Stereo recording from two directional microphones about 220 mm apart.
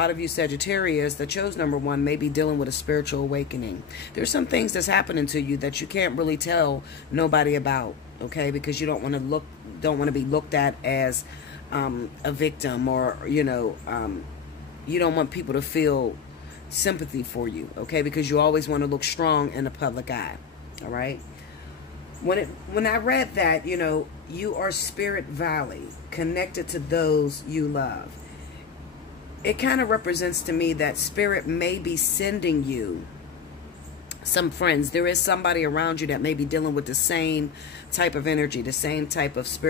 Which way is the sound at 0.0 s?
50° left (ahead or behind).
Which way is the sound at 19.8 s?
50° left (ahead or behind).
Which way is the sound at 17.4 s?
50° left (ahead or behind).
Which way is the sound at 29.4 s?
50° left (ahead or behind).